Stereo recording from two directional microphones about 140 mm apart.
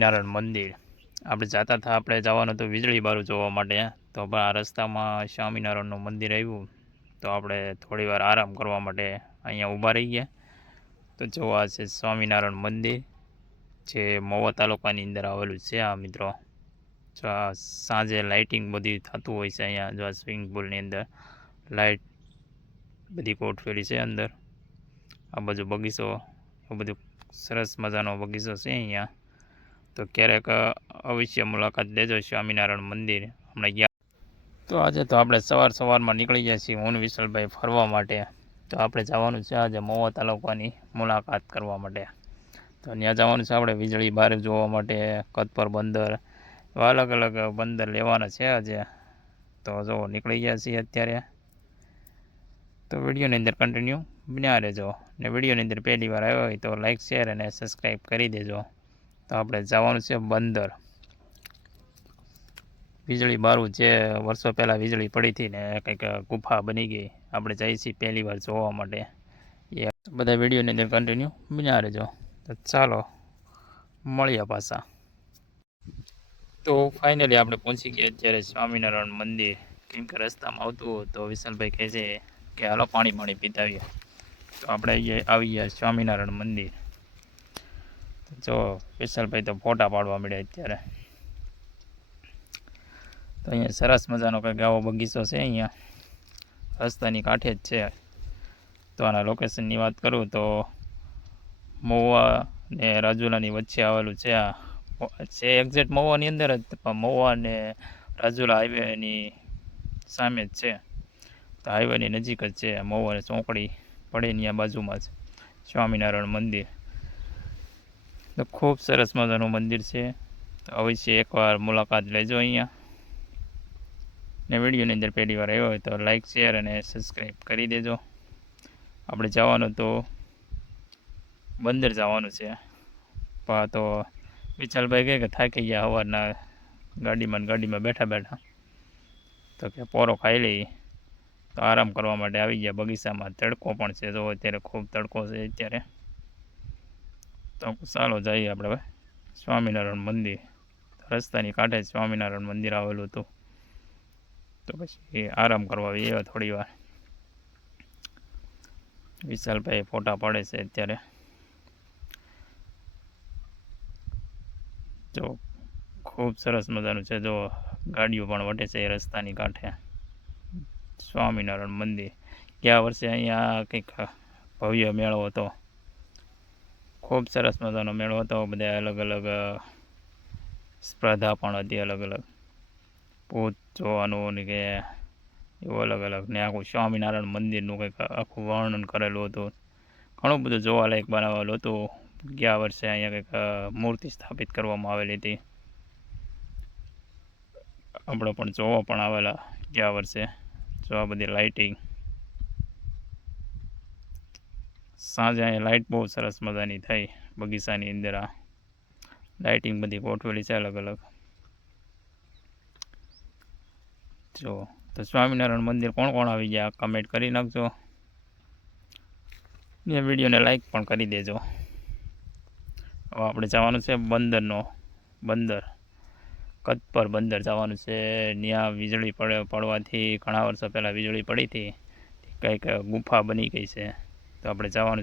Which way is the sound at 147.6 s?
20° left (ahead or behind).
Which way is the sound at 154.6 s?
20° left (ahead or behind).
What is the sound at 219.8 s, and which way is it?
Speech, 15° left (ahead or behind).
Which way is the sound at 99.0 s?
20° left (ahead or behind).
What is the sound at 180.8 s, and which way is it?
Speech, 15° left (ahead or behind).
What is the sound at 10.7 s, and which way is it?
Speech, 25° left (ahead or behind).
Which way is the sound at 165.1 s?
15° left (ahead or behind).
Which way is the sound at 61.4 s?
50° left (ahead or behind).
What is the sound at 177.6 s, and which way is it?
Speech, 5° left (ahead or behind).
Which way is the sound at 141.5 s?
15° left (ahead or behind).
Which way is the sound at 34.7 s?
35° left (ahead or behind).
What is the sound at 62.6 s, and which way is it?
Computer keyboard, 30° left (ahead or behind).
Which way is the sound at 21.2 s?
25° left (ahead or behind).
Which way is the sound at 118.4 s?
15° left (ahead or behind).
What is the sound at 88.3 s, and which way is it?
Speech, 25° left (ahead or behind).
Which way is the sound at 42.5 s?
30° left (ahead or behind).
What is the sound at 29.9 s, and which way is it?
Speech, 25° left (ahead or behind).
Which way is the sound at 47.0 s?
20° left (ahead or behind).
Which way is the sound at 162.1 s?
20° left (ahead or behind).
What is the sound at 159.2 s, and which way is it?
Speech, 20° left (ahead or behind).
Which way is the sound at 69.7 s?
25° left (ahead or behind).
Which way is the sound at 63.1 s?
30° left (ahead or behind).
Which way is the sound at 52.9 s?
25° left (ahead or behind).